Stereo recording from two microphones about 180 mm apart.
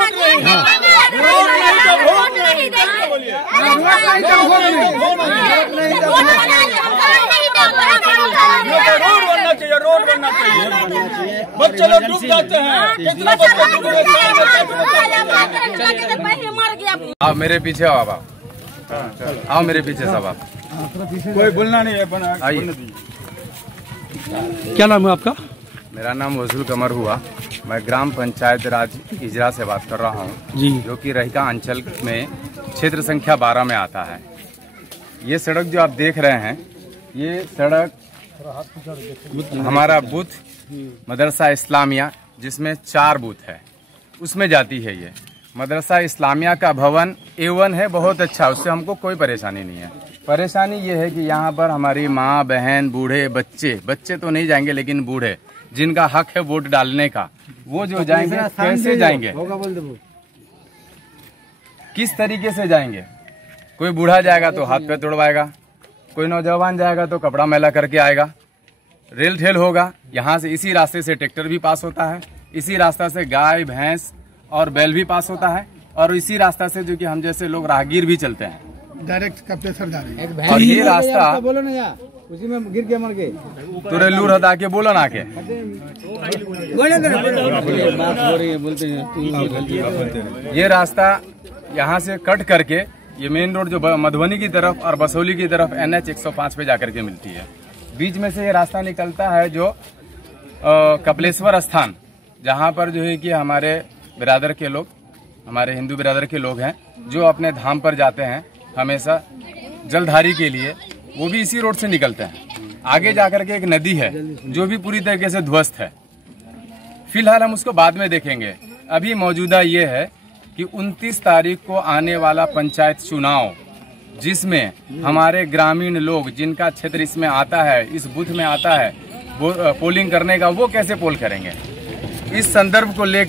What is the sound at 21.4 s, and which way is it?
Speech, 70° left (ahead or behind).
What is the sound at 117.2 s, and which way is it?
A man's voice, 15° right (ahead or behind).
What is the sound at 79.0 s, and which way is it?
Speech, 55° right (ahead or behind).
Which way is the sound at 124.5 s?
5° right (ahead or behind).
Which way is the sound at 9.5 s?
10° left (ahead or behind).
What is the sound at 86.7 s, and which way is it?
Speech, 70° left (ahead or behind).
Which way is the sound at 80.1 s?
20° right (ahead or behind).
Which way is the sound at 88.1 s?
50° right (ahead or behind).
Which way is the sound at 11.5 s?
20° right (ahead or behind).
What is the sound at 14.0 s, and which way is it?
A woman's voice, 15° left (ahead or behind).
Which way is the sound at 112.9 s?
20° right (ahead or behind).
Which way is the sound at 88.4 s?
30° right (ahead or behind).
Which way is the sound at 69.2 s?
10° left (ahead or behind).